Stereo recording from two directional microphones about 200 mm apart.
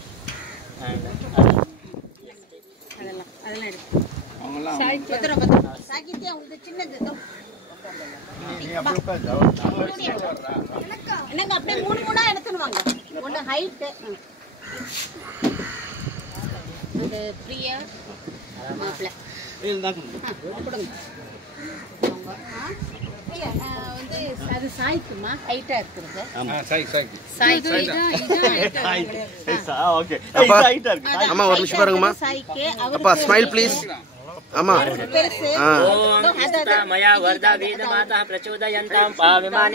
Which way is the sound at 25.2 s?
40° right (ahead or behind).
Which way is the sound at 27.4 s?
45° left (ahead or behind).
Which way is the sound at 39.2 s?
25° right (ahead or behind).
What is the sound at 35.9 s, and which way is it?
Speech, 55° right (ahead or behind).